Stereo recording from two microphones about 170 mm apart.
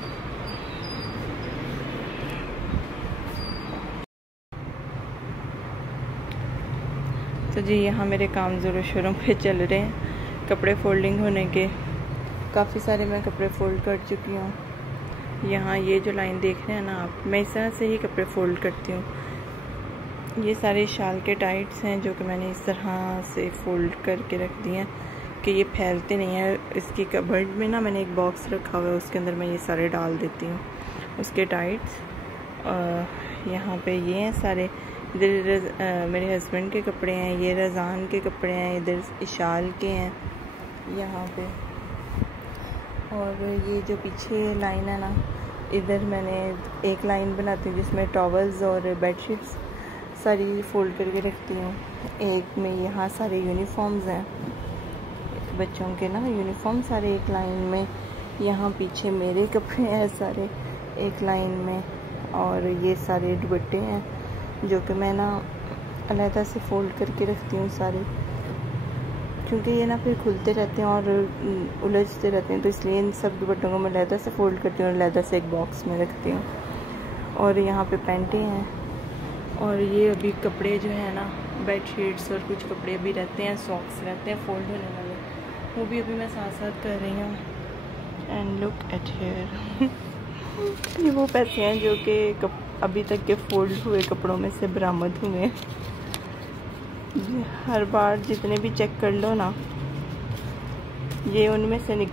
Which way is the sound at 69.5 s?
15° right (ahead or behind).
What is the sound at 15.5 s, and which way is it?
Speech, 10° right (ahead or behind).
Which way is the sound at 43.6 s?
20° right (ahead or behind).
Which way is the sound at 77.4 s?
15° right (ahead or behind).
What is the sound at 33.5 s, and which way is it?
Speech, 5° right (ahead or behind).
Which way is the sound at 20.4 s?
10° right (ahead or behind).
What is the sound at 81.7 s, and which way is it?
Speech, 5° left (ahead or behind).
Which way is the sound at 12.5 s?
20° right (ahead or behind).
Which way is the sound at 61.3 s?
20° right (ahead or behind).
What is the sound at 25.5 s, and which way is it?
Speech, 10° right (ahead or behind).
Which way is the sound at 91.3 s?
10° right (ahead or behind).